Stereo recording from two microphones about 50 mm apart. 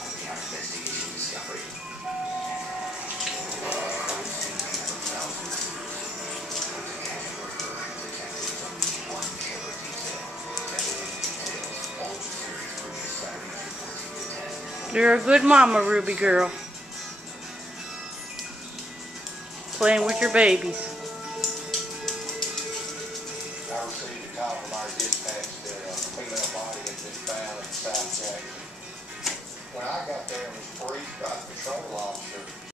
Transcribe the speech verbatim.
Investigation discovery. You're a good mama, Ruby girl. Playing with your babies. I received a call from our dispatch that a female body had been found in South Jackson. When I got there, it was briefed by the patrol officer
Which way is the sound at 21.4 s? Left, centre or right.
Centre.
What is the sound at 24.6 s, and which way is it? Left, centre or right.
Speech, centre.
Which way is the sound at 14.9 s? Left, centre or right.
Centre.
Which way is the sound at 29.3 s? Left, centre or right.
Centre.